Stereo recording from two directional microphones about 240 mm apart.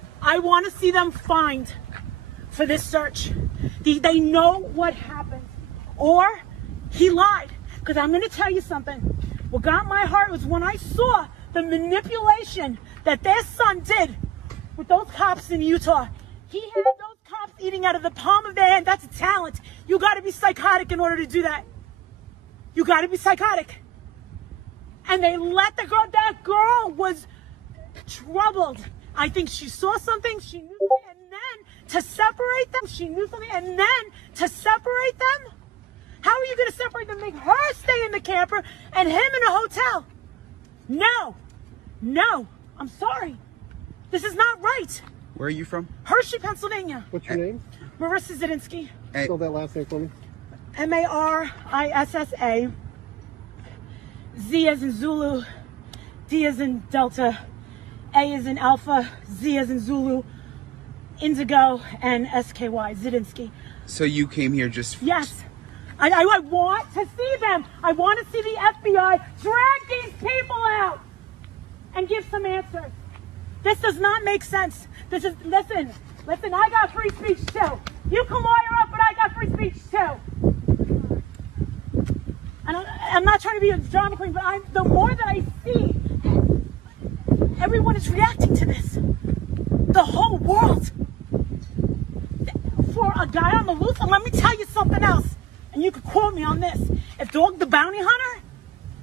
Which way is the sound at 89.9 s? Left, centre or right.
Centre.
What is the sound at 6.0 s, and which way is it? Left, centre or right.
Speech, centre.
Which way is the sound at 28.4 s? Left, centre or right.
Centre.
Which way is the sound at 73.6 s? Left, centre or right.
Centre.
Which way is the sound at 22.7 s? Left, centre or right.
Centre.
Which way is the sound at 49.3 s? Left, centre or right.
Left.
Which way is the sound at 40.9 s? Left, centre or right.
Centre.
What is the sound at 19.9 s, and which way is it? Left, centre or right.
A man's voice, centre.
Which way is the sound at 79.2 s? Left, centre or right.
Centre.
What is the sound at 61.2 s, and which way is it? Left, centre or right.
Speech, centre.